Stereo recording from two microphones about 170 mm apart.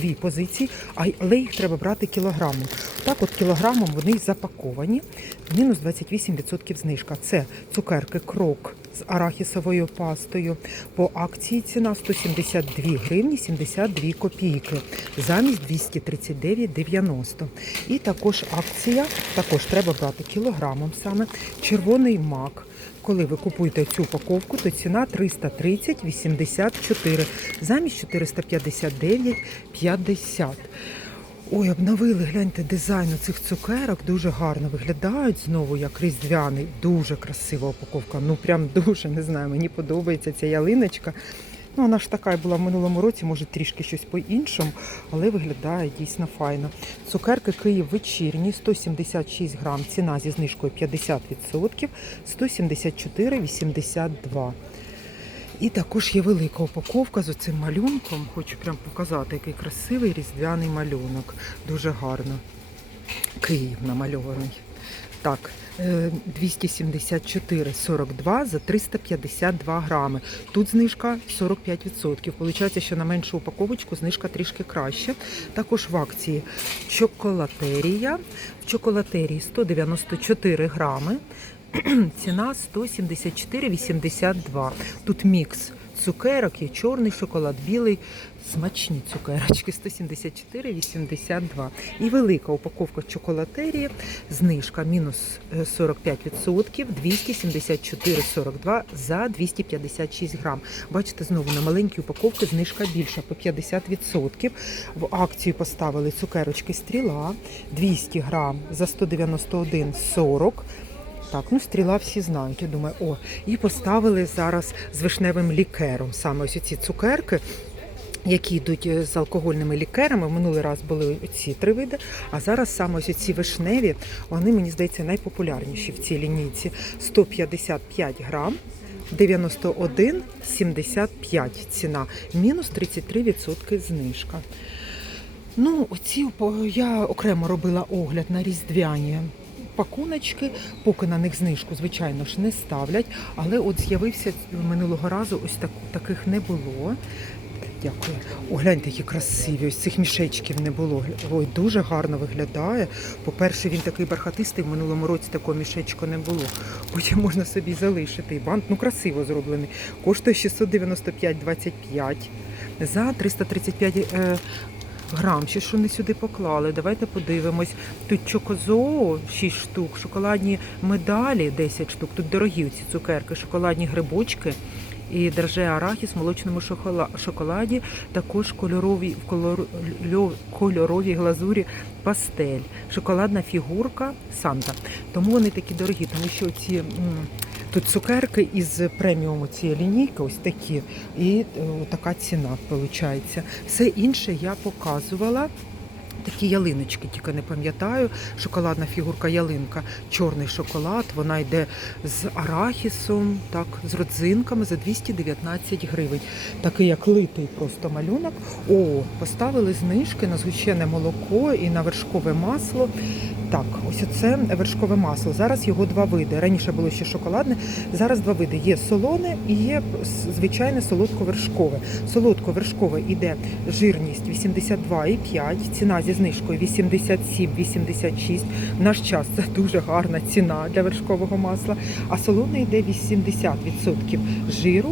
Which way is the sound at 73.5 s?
15° right (ahead or behind).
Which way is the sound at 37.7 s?
5° right (ahead or behind).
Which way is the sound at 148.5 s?
20° right (ahead or behind).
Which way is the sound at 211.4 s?
15° right (ahead or behind).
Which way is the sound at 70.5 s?
25° right (ahead or behind).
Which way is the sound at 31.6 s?
20° right (ahead or behind).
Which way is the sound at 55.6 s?
20° right (ahead or behind).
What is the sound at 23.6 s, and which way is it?
Speech, 10° right (ahead or behind).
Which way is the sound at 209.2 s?
20° right (ahead or behind).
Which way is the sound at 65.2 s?
20° right (ahead or behind).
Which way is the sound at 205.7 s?
25° right (ahead or behind).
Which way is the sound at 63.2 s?
20° right (ahead or behind).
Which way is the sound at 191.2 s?
5° left (ahead or behind).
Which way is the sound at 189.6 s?
5° right (ahead or behind).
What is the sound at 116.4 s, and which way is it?
Speech, 25° right (ahead or behind).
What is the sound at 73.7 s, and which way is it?
Speech, 30° right (ahead or behind).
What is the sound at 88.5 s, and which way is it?
Speech, 25° right (ahead or behind).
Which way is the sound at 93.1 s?
15° right (ahead or behind).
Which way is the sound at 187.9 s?
15° right (ahead or behind).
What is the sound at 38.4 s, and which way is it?
Speech, 20° right (ahead or behind).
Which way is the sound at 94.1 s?
20° right (ahead or behind).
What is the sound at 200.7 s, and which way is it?
Speech, 5° right (ahead or behind).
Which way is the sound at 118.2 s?
25° right (ahead or behind).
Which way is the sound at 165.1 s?
20° right (ahead or behind).